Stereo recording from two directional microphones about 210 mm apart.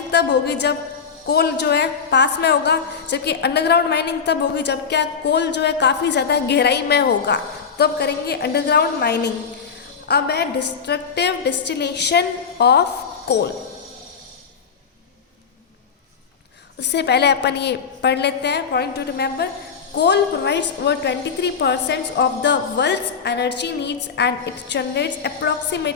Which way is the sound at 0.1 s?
55° left (ahead or behind).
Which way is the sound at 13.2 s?
55° left (ahead or behind).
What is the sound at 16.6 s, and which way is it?
A woman's voice, 55° left (ahead or behind).